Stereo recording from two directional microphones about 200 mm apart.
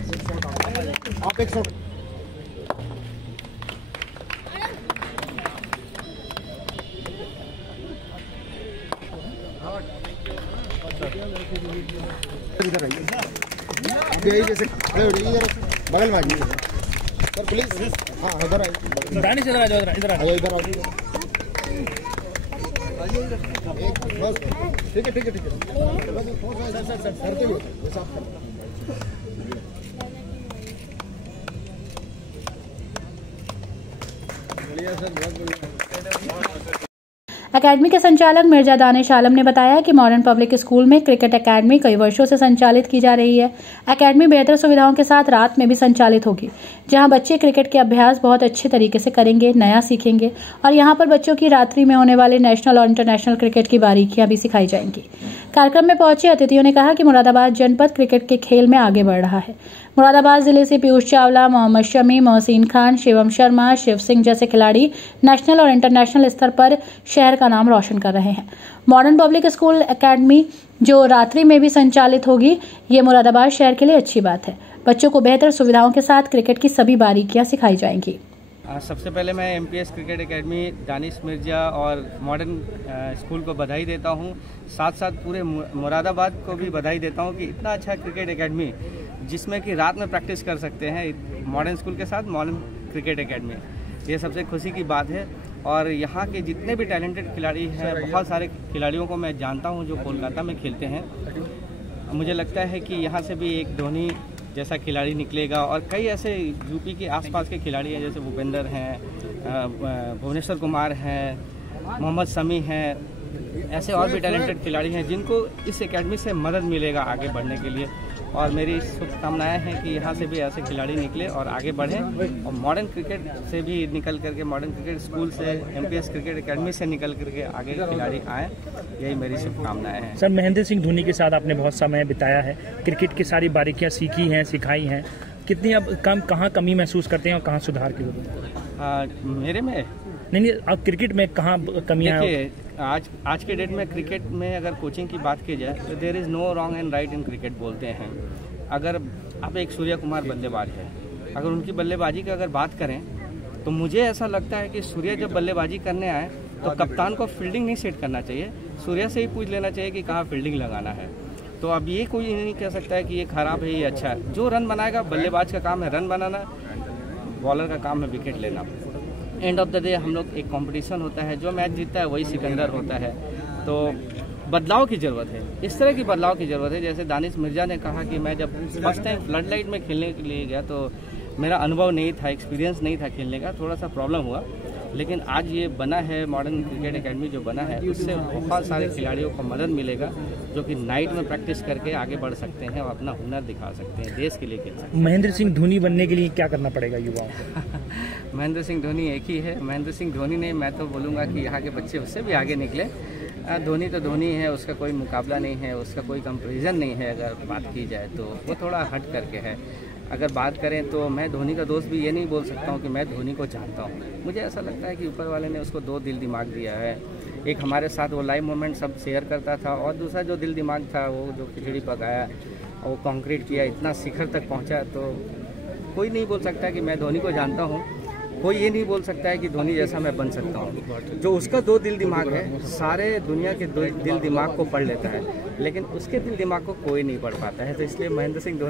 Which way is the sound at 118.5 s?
5° left (ahead or behind).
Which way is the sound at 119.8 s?
5° left (ahead or behind).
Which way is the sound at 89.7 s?
5° left (ahead or behind).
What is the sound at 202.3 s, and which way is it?
Speech, 15° left (ahead or behind).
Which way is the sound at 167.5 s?
5° left (ahead or behind).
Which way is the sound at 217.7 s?
10° left (ahead or behind).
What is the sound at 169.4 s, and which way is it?
Speech, 5° left (ahead or behind).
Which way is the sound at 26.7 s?
50° left (ahead or behind).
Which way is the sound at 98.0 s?
5° left (ahead or behind).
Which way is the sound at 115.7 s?
5° left (ahead or behind).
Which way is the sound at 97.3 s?
50° right (ahead or behind).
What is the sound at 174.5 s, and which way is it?
Speech, 5° left (ahead or behind).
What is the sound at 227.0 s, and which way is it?
Speech, 15° left (ahead or behind).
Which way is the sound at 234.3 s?
15° left (ahead or behind).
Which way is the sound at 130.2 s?
55° right (ahead or behind).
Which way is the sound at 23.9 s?
55° left (ahead or behind).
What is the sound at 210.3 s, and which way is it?
Speech, 10° left (ahead or behind).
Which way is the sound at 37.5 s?
10° left (ahead or behind).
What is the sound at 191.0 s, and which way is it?
Speech, 5° left (ahead or behind).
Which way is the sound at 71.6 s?
5° left (ahead or behind).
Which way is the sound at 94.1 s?
5° left (ahead or behind).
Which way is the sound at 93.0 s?
50° right (ahead or behind).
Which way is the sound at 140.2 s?
55° right (ahead or behind).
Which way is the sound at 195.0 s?
55° right (ahead or behind).